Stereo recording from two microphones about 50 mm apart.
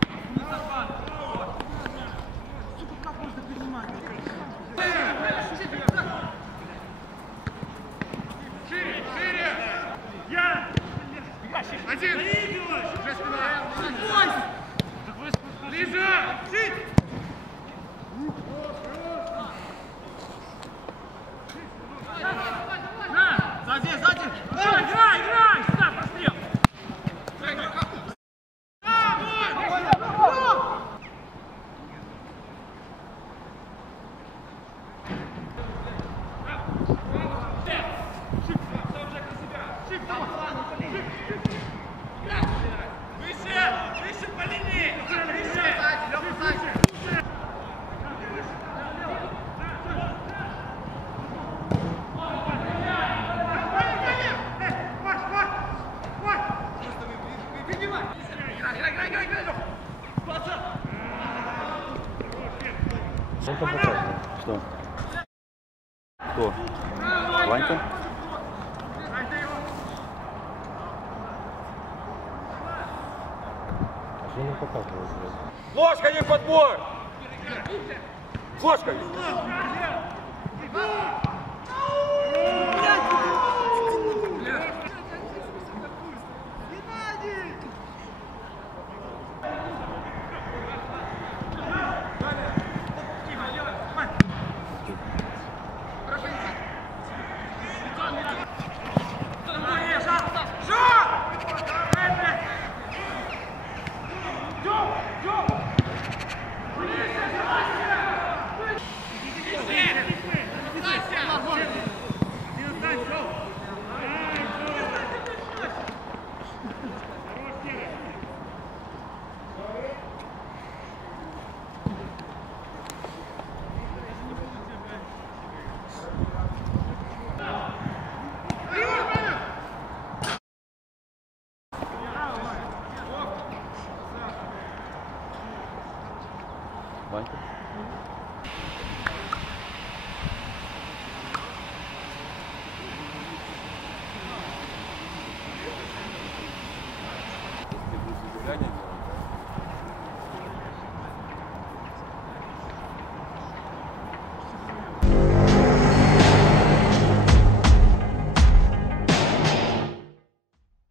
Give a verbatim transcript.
Один! Уже спина! Ближе! Сзади, сзади! Играй, играй, играй! Сюда, прострел! Что? Кто? Ванька? Что он показывает? Ложка не в подбор! Ложка! Ванька.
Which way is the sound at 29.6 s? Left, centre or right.
Centre.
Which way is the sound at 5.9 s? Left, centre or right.
Centre.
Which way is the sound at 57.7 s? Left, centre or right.
Centre.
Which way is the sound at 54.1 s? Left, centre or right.
Centre.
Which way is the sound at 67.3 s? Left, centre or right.
Left.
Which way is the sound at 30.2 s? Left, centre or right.
Centre.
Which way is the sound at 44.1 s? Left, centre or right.
Centre.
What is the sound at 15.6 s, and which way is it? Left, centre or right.
Basketball bounce, right.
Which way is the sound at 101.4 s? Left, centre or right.
Centre.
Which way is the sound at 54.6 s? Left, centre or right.
Right.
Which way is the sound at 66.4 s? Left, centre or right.
Left.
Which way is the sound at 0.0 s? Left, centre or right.
Right.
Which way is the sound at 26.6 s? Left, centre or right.
Centre.